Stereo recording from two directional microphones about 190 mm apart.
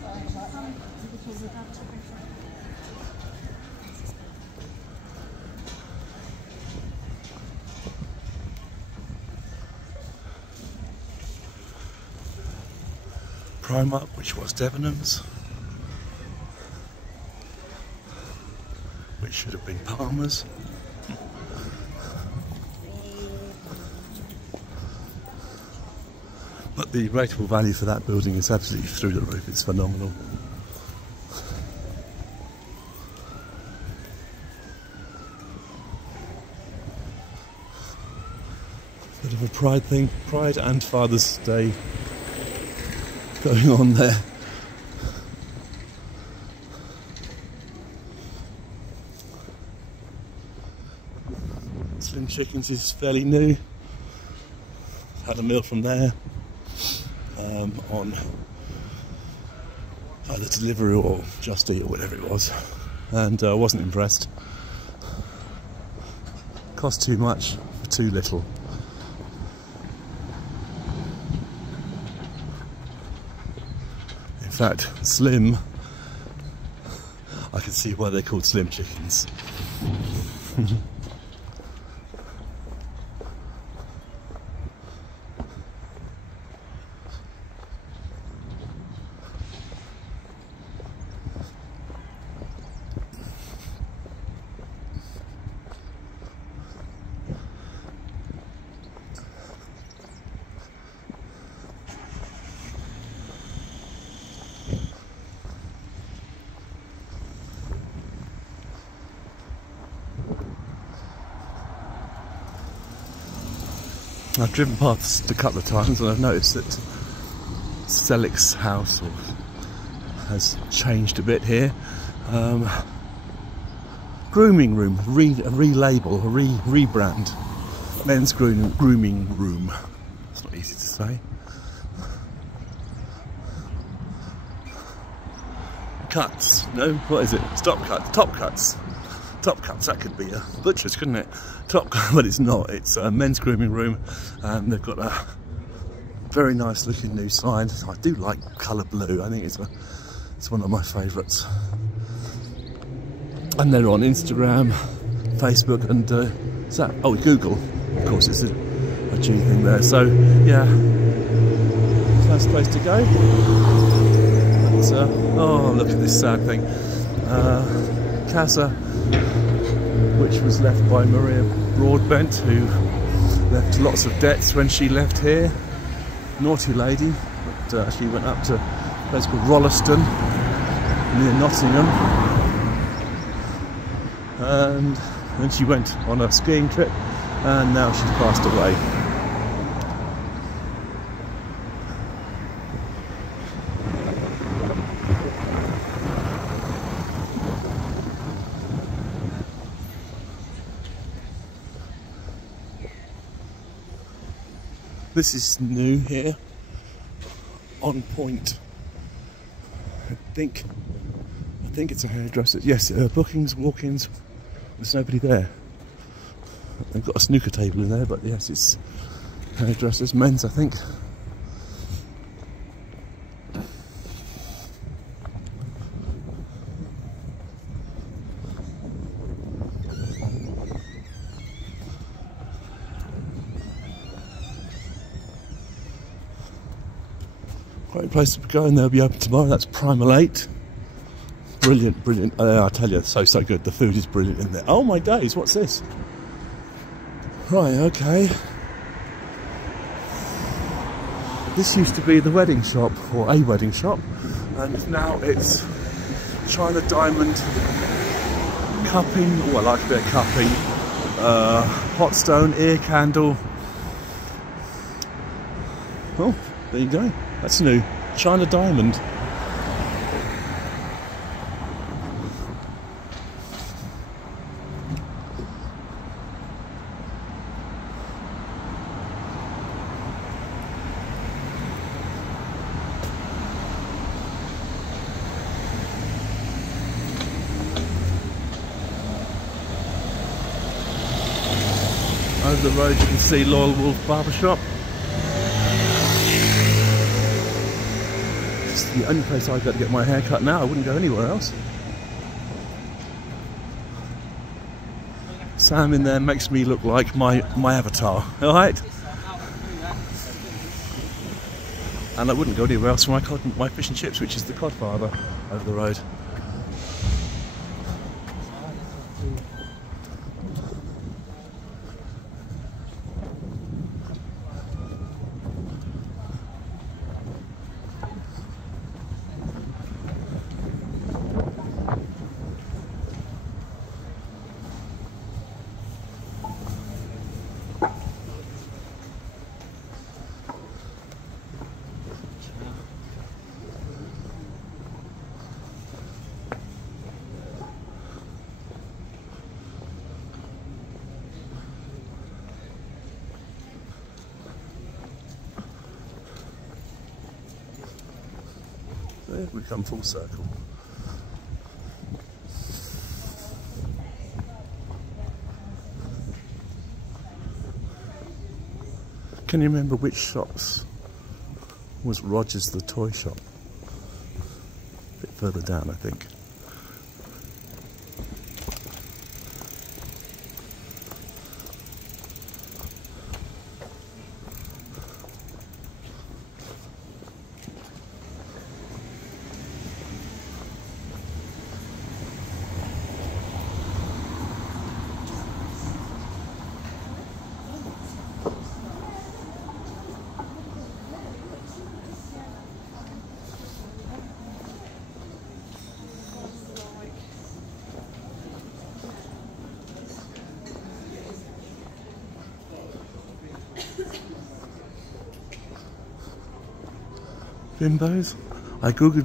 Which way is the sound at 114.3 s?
5° right (ahead or behind).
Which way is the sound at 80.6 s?
15° right (ahead or behind).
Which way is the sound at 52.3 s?
30° right (ahead or behind).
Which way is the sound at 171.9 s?
10° right (ahead or behind).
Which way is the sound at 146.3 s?
15° right (ahead or behind).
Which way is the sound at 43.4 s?
35° right (ahead or behind).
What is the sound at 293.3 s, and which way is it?
Speech, 5° right (ahead or behind).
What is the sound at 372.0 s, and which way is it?
Speech, 15° right (ahead or behind).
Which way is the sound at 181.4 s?
15° right (ahead or behind).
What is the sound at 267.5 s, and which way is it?
Speech, 40° right (ahead or behind).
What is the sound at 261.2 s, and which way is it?
Speech, 10° right (ahead or behind).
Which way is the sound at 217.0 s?
35° right (ahead or behind).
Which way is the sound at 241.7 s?
30° right (ahead or behind).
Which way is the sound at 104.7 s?
45° right (ahead or behind).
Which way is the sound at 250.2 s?
40° right (ahead or behind).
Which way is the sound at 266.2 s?
25° right (ahead or behind).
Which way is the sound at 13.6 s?
5° right (ahead or behind).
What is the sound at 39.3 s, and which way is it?
Speech, 35° right (ahead or behind).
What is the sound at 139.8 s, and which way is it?
Speech, 15° right (ahead or behind).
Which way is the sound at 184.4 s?
15° right (ahead or behind).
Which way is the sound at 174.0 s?
10° right (ahead or behind).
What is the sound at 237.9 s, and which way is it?
Speech, 35° right (ahead or behind).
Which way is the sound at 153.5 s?
30° right (ahead or behind).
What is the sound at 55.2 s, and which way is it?
A man's voice, 40° right (ahead or behind).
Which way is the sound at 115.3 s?
10° right (ahead or behind).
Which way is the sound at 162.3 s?
30° right (ahead or behind).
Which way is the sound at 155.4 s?
15° right (ahead or behind).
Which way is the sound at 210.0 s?
45° right (ahead or behind).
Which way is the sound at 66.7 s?
20° right (ahead or behind).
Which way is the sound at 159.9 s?
5° right (ahead or behind).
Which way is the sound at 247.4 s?
25° right (ahead or behind).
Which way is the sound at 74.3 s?
10° right (ahead or behind).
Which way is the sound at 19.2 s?
10° right (ahead or behind).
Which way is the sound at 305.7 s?
5° right (ahead or behind).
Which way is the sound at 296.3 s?
55° left (ahead or behind).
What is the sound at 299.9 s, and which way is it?
Speech, 10° right (ahead or behind).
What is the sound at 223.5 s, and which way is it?
Vehicle, 25° right (ahead or behind).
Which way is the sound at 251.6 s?
15° right (ahead or behind).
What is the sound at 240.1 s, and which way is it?
Speech, 45° right (ahead or behind).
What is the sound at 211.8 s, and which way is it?
Speech, 40° right (ahead or behind).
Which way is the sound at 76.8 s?
30° right (ahead or behind).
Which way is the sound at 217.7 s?
25° right (ahead or behind).